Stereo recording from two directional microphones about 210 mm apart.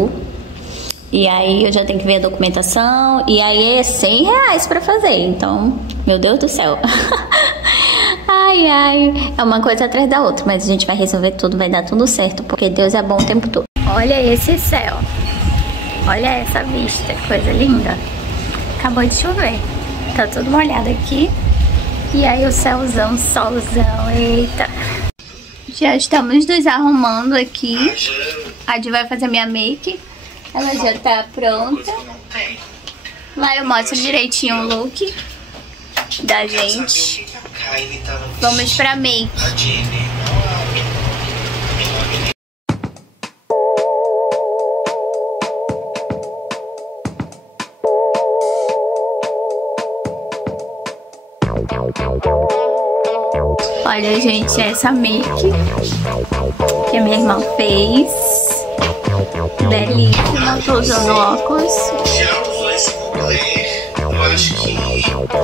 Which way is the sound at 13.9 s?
10° left (ahead or behind).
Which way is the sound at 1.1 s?
30° right (ahead or behind).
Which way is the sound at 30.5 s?
25° right (ahead or behind).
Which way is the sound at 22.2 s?
15° left (ahead or behind).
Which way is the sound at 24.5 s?
10° left (ahead or behind).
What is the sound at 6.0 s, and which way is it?
Speech, 30° right (ahead or behind).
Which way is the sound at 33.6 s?
Centre (ahead or behind).